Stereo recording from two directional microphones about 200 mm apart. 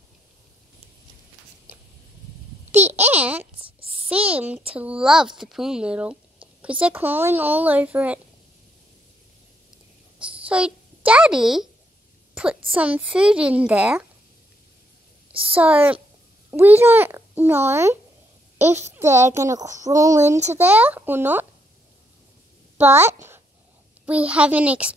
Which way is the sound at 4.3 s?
5° right (ahead or behind).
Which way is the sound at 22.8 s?
10° right (ahead or behind).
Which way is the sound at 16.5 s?
10° right (ahead or behind).